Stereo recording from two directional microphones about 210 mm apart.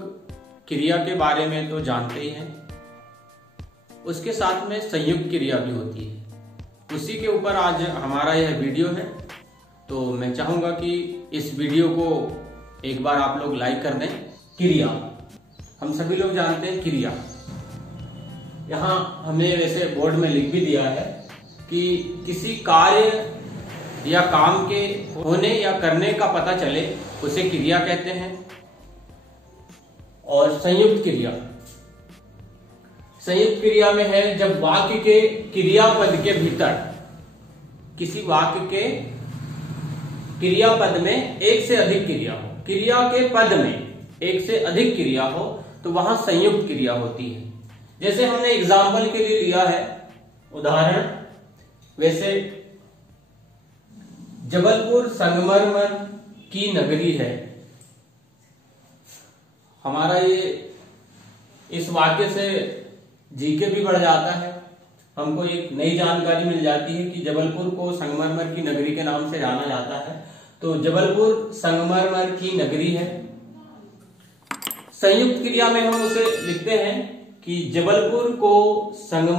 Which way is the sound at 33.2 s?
5° right (ahead or behind).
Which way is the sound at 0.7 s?
Centre (ahead or behind).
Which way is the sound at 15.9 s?
15° right (ahead or behind).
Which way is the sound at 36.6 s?
5° right (ahead or behind).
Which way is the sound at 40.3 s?
Centre (ahead or behind).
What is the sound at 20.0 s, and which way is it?
A man's voice, 15° right (ahead or behind).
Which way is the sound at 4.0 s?
Centre (ahead or behind).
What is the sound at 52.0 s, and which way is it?
A man's voice, 20° right (ahead or behind).